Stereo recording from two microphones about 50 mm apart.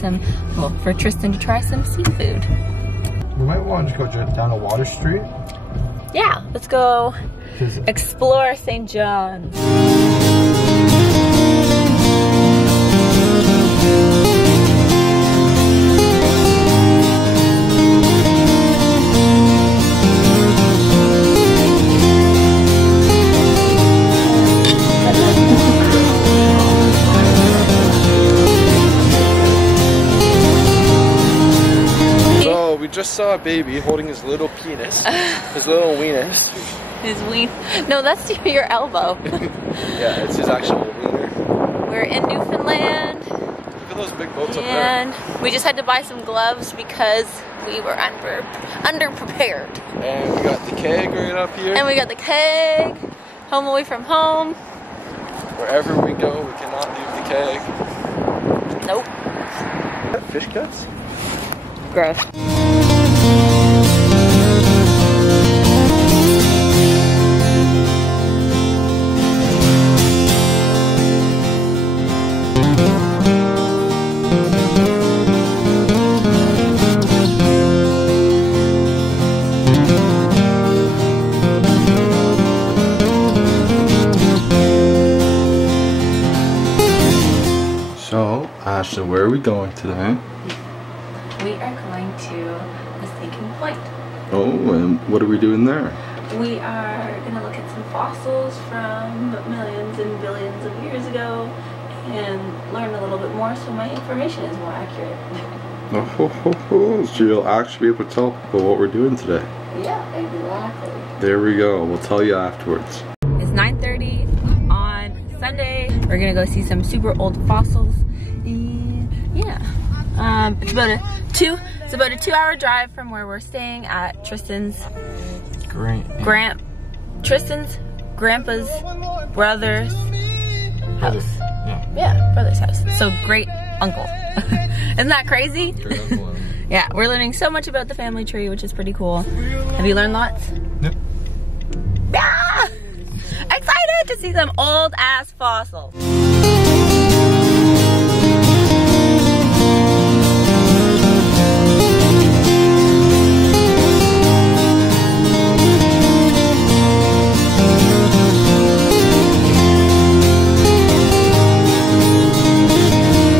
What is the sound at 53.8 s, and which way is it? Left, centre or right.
Speech, centre.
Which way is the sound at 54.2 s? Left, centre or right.
Centre.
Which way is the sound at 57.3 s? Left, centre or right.
Centre.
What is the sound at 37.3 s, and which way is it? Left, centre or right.
A woman's voice, right.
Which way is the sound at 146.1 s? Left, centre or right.
Centre.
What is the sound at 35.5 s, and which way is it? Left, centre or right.
Speech, left.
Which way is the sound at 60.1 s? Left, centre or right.
Left.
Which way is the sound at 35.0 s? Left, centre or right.
Centre.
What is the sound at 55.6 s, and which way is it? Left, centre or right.
Speech, left.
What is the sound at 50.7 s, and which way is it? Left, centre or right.
Speech, centre.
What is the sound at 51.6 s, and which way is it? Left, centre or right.
Speech, right.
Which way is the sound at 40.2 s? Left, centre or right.
Centre.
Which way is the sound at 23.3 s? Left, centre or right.
Centre.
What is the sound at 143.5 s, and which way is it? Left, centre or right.
Speech, right.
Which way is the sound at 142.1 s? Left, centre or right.
Right.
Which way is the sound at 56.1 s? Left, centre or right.
Left.